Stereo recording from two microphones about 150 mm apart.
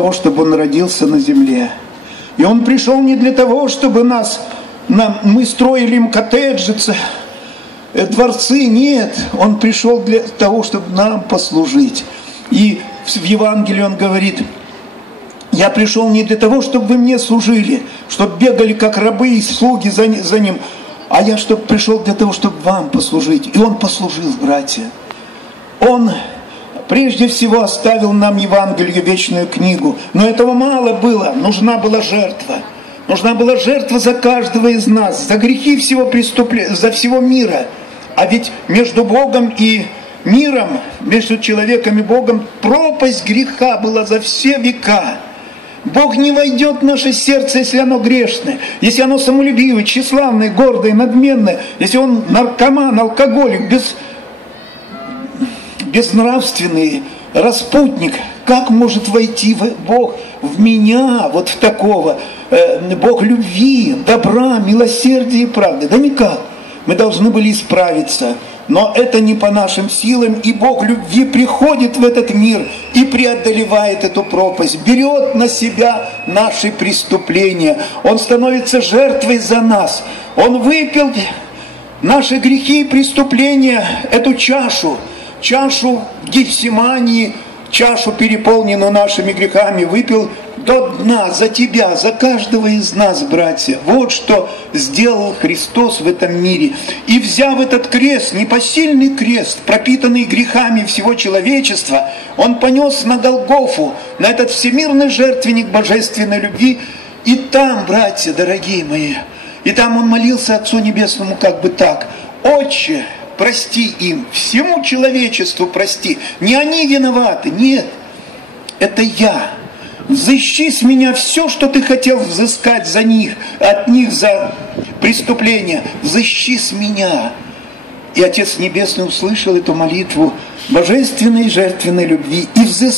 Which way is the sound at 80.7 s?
50° right (ahead or behind).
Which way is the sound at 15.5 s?
45° right (ahead or behind).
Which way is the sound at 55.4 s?
50° right (ahead or behind).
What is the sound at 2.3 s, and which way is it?
Speech, 50° right (ahead or behind).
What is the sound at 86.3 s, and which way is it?
Speech, 45° right (ahead or behind).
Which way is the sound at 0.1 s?
45° right (ahead or behind).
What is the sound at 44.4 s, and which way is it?
A man's voice, 75° right (ahead or behind).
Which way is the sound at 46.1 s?
70° right (ahead or behind).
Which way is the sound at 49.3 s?
60° right (ahead or behind).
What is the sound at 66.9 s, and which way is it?
Speech, 50° right (ahead or behind).